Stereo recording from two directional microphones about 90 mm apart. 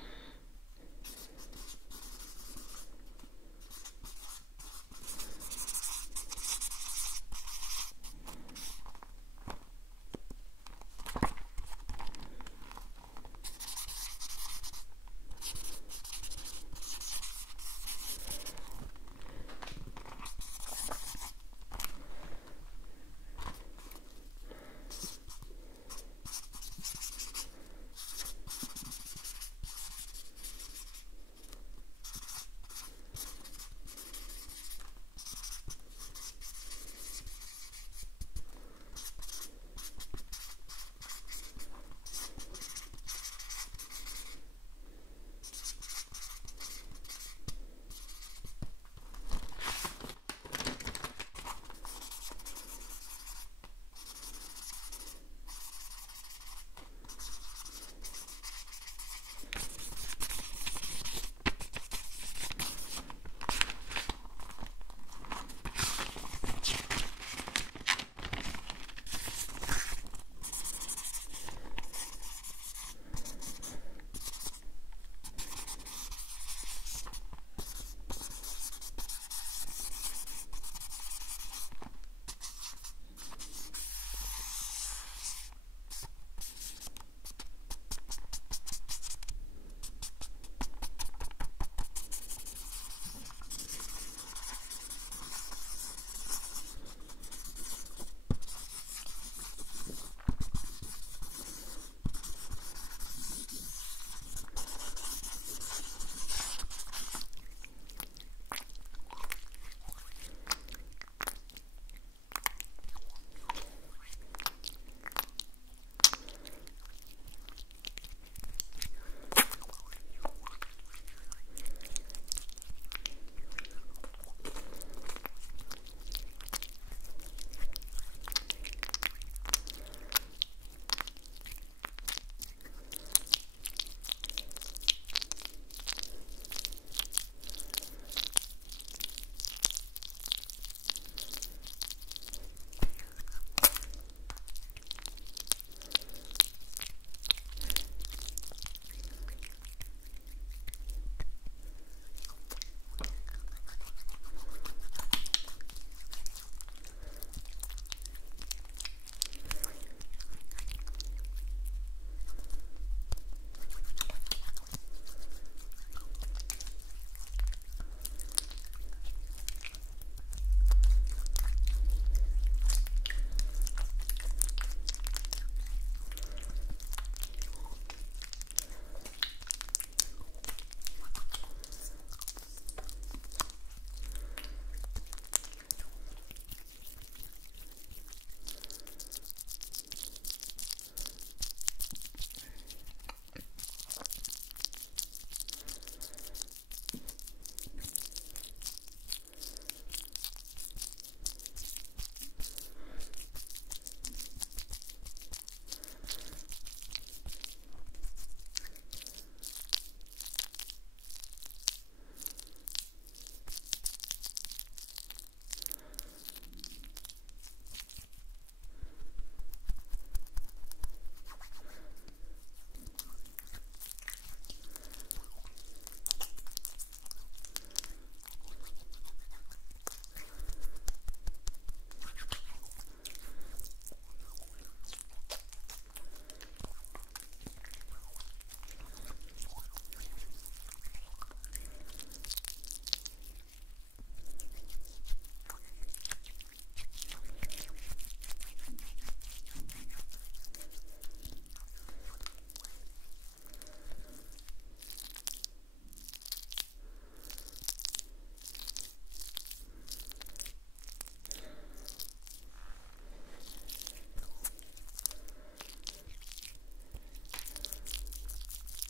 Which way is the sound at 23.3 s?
45° left (ahead or behind).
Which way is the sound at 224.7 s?
45° left (ahead or behind).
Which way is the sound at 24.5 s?
25° left (ahead or behind).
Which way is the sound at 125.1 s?
40° left (ahead or behind).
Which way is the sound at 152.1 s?
35° left (ahead or behind).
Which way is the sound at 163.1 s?
45° left (ahead or behind).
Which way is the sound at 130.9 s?
45° left (ahead or behind).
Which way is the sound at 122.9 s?
35° right (ahead or behind).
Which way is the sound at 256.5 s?
40° right (ahead or behind).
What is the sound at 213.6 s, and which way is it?
Tearing, 50° left (ahead or behind).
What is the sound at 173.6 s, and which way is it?
Crunch, 45° left (ahead or behind).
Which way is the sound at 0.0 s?
10° left (ahead or behind).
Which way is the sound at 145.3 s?
45° left (ahead or behind).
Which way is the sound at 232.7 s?
35° right (ahead or behind).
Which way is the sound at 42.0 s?
45° left (ahead or behind).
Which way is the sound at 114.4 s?
45° left (ahead or behind).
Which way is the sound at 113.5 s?
5° left (ahead or behind).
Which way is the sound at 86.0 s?
5° left (ahead or behind).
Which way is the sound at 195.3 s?
50° left (ahead or behind).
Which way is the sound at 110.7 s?
35° right (ahead or behind).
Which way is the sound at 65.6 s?
10° right (ahead or behind).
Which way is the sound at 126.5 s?
50° left (ahead or behind).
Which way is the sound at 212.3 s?
50° left (ahead or behind).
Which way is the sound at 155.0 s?
35° left (ahead or behind).